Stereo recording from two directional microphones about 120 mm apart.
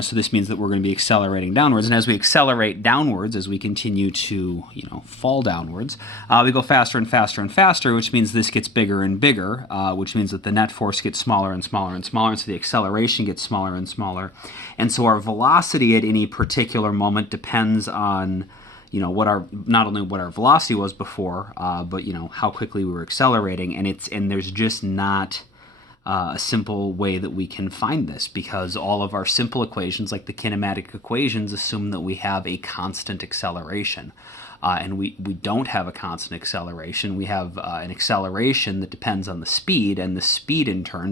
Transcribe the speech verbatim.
So this means that we're going to be accelerating downwards, and as we accelerate downwards, as we continue to, you know, fall downwards, uh, we go faster and faster and faster, which means this gets bigger and bigger, uh, which means that the net force gets smaller and smaller and smaller, and so the acceleration gets smaller and smaller. And so our velocity at any particular moment depends on, you know, what our, not only what our velocity was before, uh, but, you know, how quickly we were accelerating, and it's, and there's just not Uh, a simple way that we can find this, because all of our simple equations, like the kinematic equations, assume that we have a constant acceleration. Uh, and we, we don't have a constant acceleration. We have uh, an acceleration that depends on the speed, and the speed in turn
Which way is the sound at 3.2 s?
40° left (ahead or behind).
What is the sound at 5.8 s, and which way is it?
Speech, 25° left (ahead or behind).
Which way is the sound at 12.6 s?
20° left (ahead or behind).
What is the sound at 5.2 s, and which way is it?
Speech, 50° left (ahead or behind).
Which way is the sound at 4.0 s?
60° left (ahead or behind).